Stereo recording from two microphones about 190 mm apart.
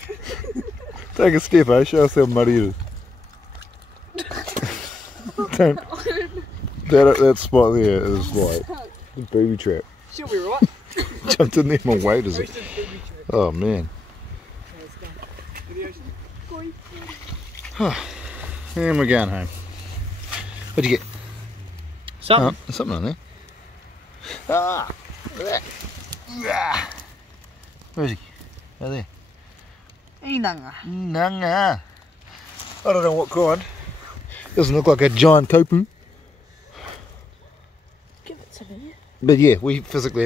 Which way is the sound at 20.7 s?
5° right (ahead or behind).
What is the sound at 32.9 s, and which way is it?
Speech, 5° left (ahead or behind).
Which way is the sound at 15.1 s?
50° right (ahead or behind).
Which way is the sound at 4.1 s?
Centre (ahead or behind).